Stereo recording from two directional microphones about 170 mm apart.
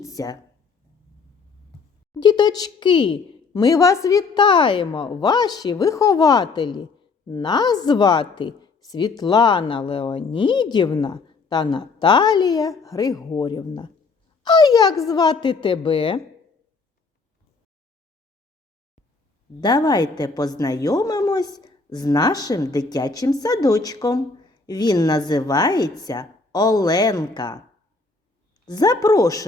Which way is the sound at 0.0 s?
20° left (ahead or behind).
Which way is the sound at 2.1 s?
25° left (ahead or behind).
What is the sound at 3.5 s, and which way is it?
A woman's voice, 20° left (ahead or behind).